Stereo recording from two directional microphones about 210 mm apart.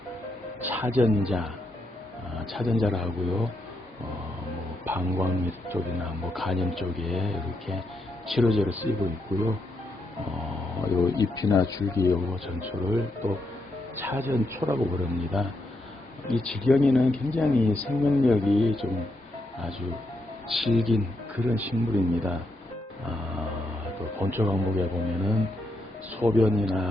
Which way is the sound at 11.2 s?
15° left (ahead or behind).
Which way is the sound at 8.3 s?
Centre (ahead or behind).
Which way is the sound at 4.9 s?
10° right (ahead or behind).